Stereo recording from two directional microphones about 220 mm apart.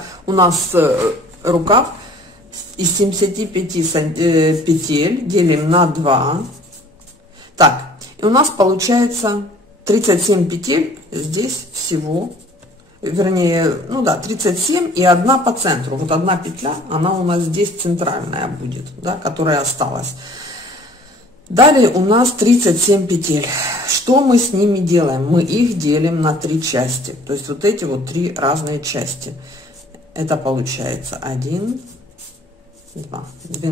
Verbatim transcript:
У нас рукав из семидесяти пяти петель делим на два. Так, и у нас получается тридцать семь петель здесь всего. Вернее, ну да, тридцать семь и одна по центру. Вот одна петля, она у нас здесь центральная будет, да, которая осталась. Далее у нас тридцать семь петель. Что мы с ними делаем? Мы их делим на три части. То есть вот эти вот три разные части. Это получается один, два, двенадцать.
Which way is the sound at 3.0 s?
20° right (ahead or behind).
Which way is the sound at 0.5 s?
10° right (ahead or behind).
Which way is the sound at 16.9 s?
25° right (ahead or behind).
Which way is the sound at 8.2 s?
20° right (ahead or behind).